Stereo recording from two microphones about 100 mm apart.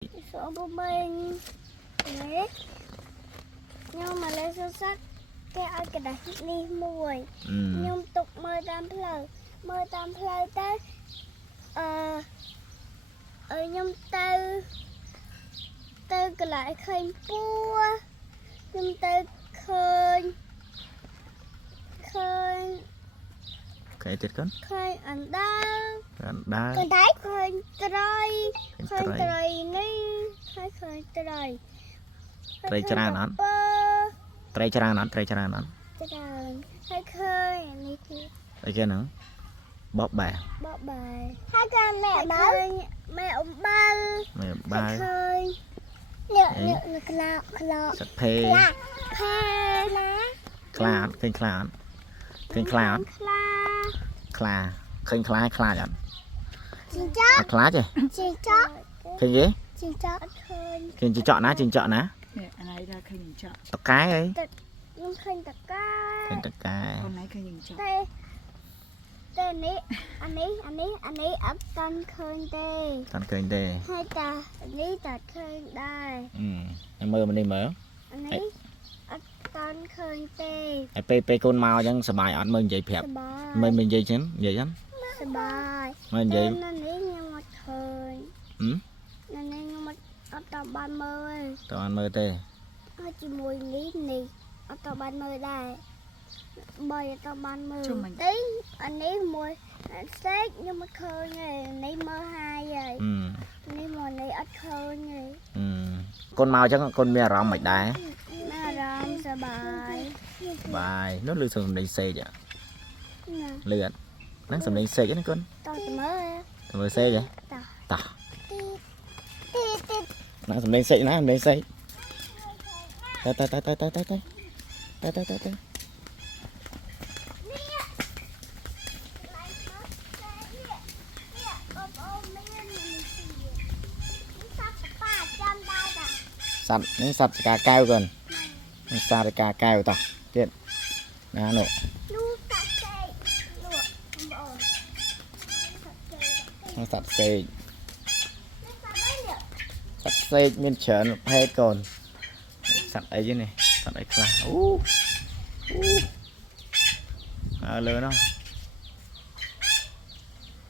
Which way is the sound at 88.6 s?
90° right.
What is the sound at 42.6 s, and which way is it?
A child's voice, 30° right (ahead or behind).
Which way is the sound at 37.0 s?
30° right (ahead or behind).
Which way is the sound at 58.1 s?
Centre (ahead or behind).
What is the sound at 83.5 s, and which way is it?
Speech, 75° right (ahead or behind).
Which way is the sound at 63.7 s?
25° right (ahead or behind).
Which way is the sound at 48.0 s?
30° right (ahead or behind).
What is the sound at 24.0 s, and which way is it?
A child's voice, 35° right (ahead or behind).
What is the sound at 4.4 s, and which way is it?
A child's voice, 30° right (ahead or behind).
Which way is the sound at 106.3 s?
40° right (ahead or behind).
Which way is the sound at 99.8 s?
10° right (ahead or behind).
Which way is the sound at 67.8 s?
25° right (ahead or behind).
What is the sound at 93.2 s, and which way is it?
Speech, 25° right (ahead or behind).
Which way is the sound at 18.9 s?
25° right (ahead or behind).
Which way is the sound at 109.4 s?
15° right (ahead or behind).